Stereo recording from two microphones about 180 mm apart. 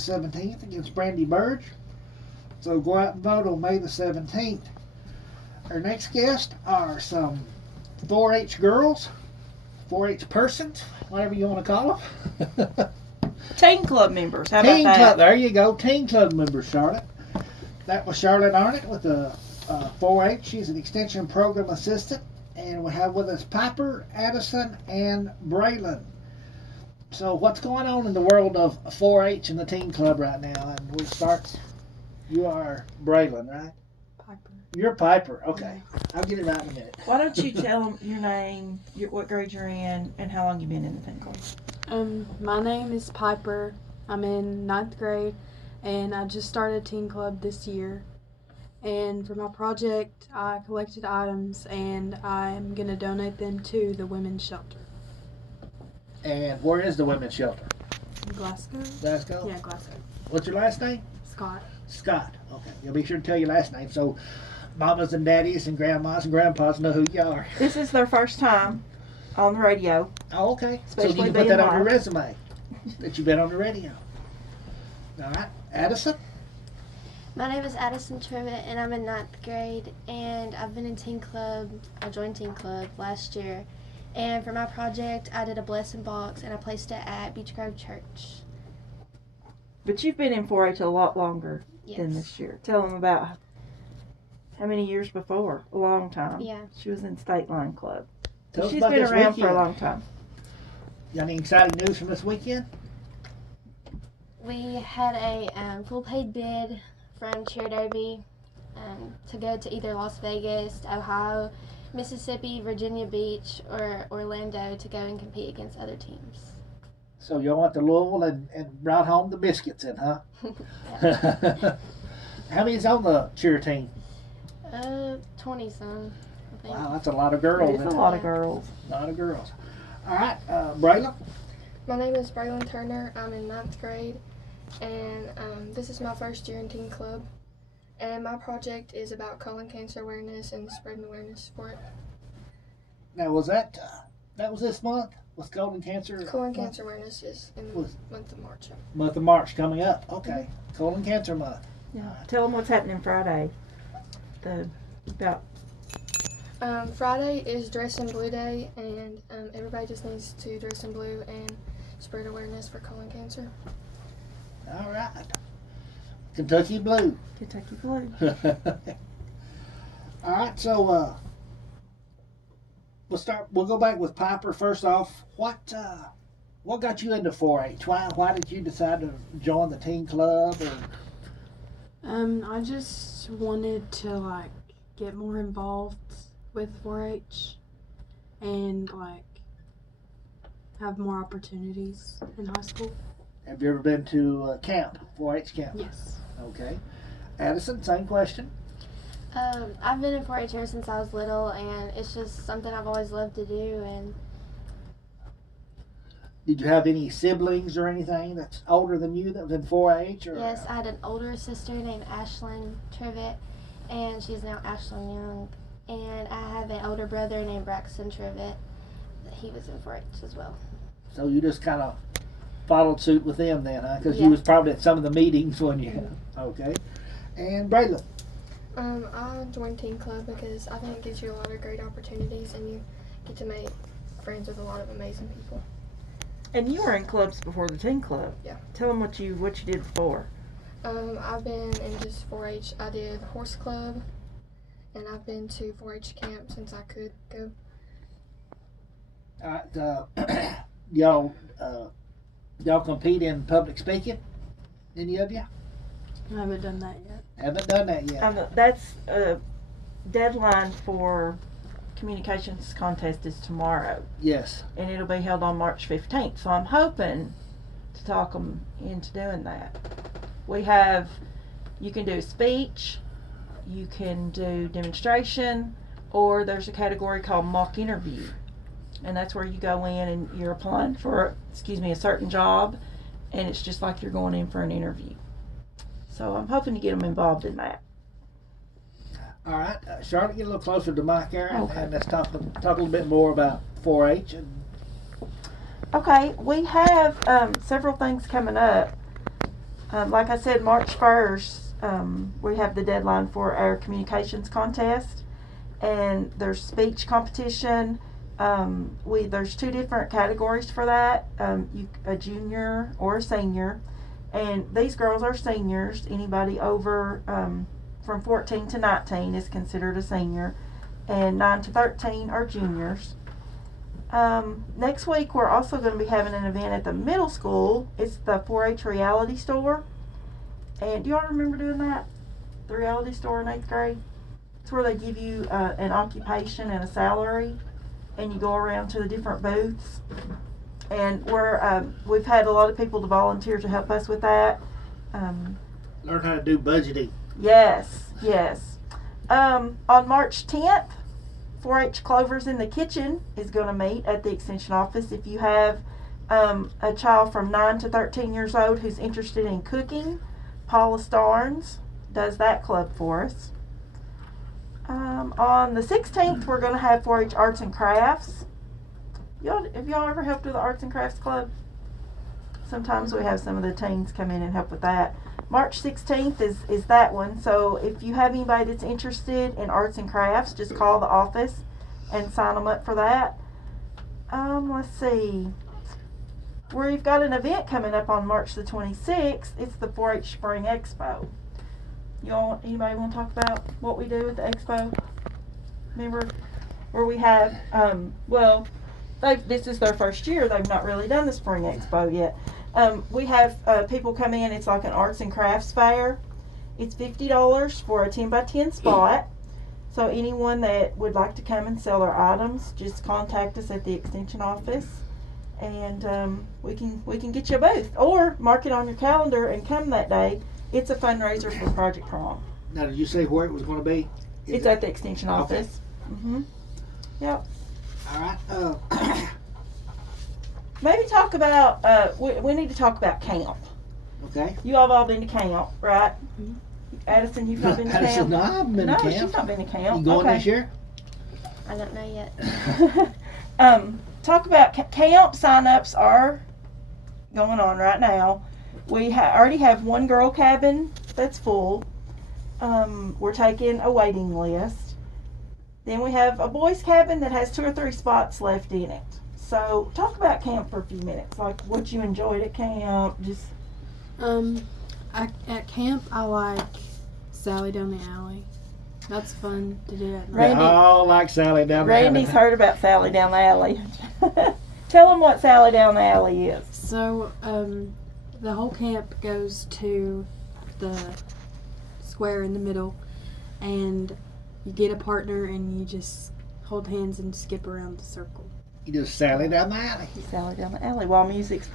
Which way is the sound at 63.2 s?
60° left (ahead or behind).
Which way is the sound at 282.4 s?
15° right (ahead or behind).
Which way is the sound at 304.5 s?
10° left (ahead or behind).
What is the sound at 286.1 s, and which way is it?
Speech, 15° right (ahead or behind).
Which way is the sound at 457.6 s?
25° right (ahead or behind).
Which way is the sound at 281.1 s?
15° right (ahead or behind).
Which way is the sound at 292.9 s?
90° left.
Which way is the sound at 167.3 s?
90° right.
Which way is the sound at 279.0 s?
15° right (ahead or behind).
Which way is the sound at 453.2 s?
35° right (ahead or behind).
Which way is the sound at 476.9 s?
25° right (ahead or behind).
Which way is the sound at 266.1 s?
15° right (ahead or behind).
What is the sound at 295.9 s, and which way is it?
Speech, centre (ahead or behind).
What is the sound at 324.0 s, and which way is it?
A woman's voice, 5° right (ahead or behind).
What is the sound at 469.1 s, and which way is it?
A woman's voice, 20° right (ahead or behind).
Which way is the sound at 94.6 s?
65° right (ahead or behind).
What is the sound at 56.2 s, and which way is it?
Speech, 90° left.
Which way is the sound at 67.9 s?
60° right (ahead or behind).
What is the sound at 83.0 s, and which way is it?
A child's voice, 5° left (ahead or behind).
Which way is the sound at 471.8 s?
75° right (ahead or behind).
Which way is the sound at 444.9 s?
75° right (ahead or behind).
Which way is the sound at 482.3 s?
15° right (ahead or behind).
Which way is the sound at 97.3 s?
65° right (ahead or behind).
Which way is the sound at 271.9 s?
15° right (ahead or behind).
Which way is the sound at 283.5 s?
50° right (ahead or behind).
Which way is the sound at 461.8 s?
40° right (ahead or behind).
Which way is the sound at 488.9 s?
65° left (ahead or behind).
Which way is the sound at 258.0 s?
75° right (ahead or behind).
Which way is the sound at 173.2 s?
45° left (ahead or behind).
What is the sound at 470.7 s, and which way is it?
Speech, 60° left (ahead or behind).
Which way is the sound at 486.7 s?
20° right (ahead or behind).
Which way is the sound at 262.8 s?
30° right (ahead or behind).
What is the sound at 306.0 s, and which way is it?
A woman's voice, 5° left (ahead or behind).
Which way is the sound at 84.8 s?
5° right (ahead or behind).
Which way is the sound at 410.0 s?
30° right (ahead or behind).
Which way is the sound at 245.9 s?
20° left (ahead or behind).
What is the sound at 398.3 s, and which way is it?
Speech, 45° right (ahead or behind).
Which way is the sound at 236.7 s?
70° right (ahead or behind).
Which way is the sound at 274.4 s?
15° right (ahead or behind).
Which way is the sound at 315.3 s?
5° left (ahead or behind).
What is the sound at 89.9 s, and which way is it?
Speech, 60° right (ahead or behind).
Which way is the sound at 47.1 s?
10° right (ahead or behind).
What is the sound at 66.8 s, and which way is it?
Speech, 70° left (ahead or behind).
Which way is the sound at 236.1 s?
90° right.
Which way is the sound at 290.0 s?
90° left.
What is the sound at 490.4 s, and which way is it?
Speech, 70° right (ahead or behind).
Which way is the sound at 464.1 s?
25° right (ahead or behind).